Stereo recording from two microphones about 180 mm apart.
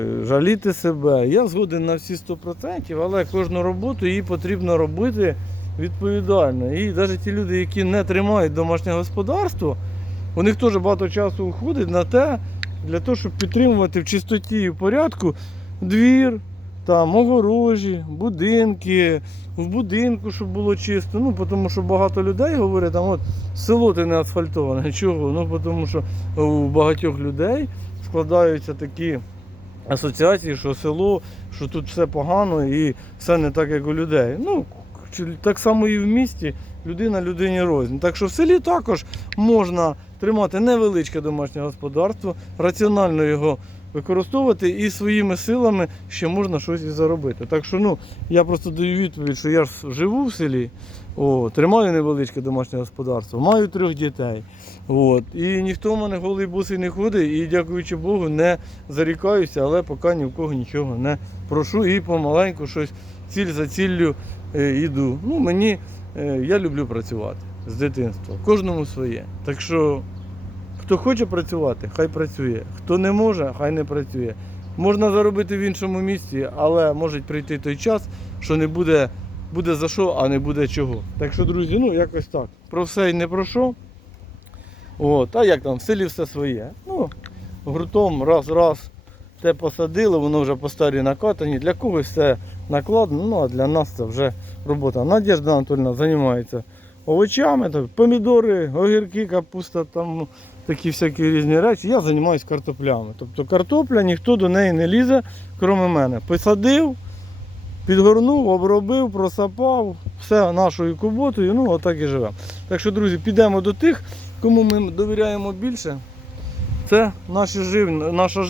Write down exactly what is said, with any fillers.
жаліти себе. Я згоден на всі сто відсотків, але кожну роботу її потрібно робити відповідально. І навіть ті люди, які не тримають домашнє господарство, у них теж багато часу уходить на те, для того, щоб підтримувати в чистоті і в порядку двір, там, огорожі, будинки, в будинку, щоб було чисто. Ну, тому що багато людей говорять, там, от, село ти не асфальтоване. Чого? Ну, тому що у багатьох людей складаються такі асоціації, що село, що тут все погано і все не так, як у людей. Ну, так само і в місті людина людині рознь. Так що в селі також можна тримати невеличке домашнє господарство, раціонально його використовувати і своїми силами ще можна щось і заробити. Так що, ну, я просто даю відповідь, що я ж живу в селі, о, тримаю невеличке домашнє господарство, маю трьох дітей. От, і ніхто в мене голий босий не ходить, і, дякуючи Богу, не зарікаюся, але поки ні в кого нічого не прошу і помаленьку щось ціль за ціллю е, йду. Ну, мені, е, я люблю працювати з дитинства, кожному своє. Так що, хто хоче працювати, хай працює. Хто не може, хай не працює. Можна заробити в іншому місці, але може прийти той час, що не буде, буде за що, а не буде чого. Так що, друзі, ну якось так. Про все і не про що. От, а як там, в селі все своє. Ну, гуртом раз-раз те посадили, воно вже по старій накатані. Для когось все накладно, ну а для нас це вже робота. Надежда Анатольевна займається овочами, так, помідори, огірки, капуста, там такі всякі різні речі. Я займаюся картоплями. Тобто картопля, ніхто до неї не лізе, крім мене. Посадив, підгорнув, обробив, просапав, все нашою куботою, ну отак і живемо. Так що, друзі, підемо до тих, кому ми довіряємо більше. Це наші жив... наша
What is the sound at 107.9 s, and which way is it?
Speech, 20° left (ahead or behind).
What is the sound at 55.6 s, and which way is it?
Speech, centre (ahead or behind).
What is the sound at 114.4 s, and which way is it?
Speech, 35° left (ahead or behind).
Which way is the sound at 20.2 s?
10° right (ahead or behind).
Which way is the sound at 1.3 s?
60° left (ahead or behind).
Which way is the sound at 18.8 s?
50° left (ahead or behind).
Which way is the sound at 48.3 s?
50° left (ahead or behind).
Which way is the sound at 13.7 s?
65° left (ahead or behind).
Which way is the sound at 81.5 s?
35° left (ahead or behind).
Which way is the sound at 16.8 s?
25° left (ahead or behind).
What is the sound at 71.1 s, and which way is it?
Speech, 10° right (ahead or behind).